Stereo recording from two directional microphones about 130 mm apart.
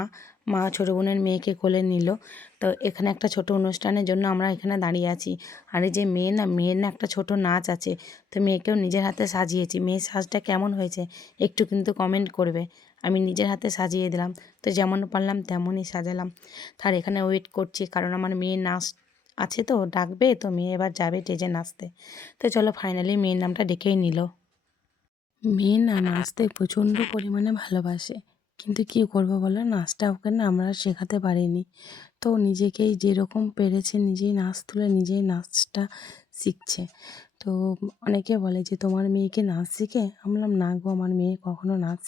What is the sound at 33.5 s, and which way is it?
A woman's voice, 35° left (ahead or behind).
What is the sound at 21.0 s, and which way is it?
A woman's voice, 30° left (ahead or behind).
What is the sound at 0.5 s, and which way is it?
Speech, 20° left (ahead or behind).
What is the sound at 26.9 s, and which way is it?
Speech, 55° left (ahead or behind).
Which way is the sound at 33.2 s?
15° left (ahead or behind).